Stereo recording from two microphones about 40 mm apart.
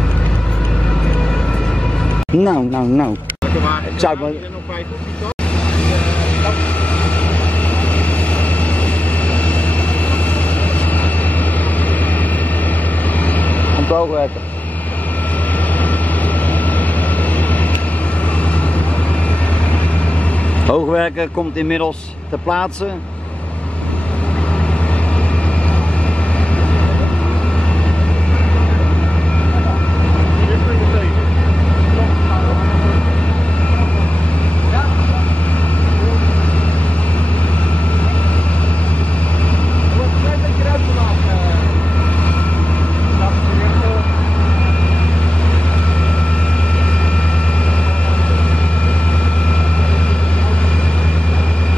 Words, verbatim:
Nou, nou, nou. Het zou wel... Omhoog werken. Hoogwerker komt inmiddels ter plaatse.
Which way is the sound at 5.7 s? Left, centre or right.
Left.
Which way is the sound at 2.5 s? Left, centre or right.
Left.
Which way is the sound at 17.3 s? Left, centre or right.
Left.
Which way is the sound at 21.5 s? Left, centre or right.
Left.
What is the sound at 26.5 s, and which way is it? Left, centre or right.
Vehicle, left.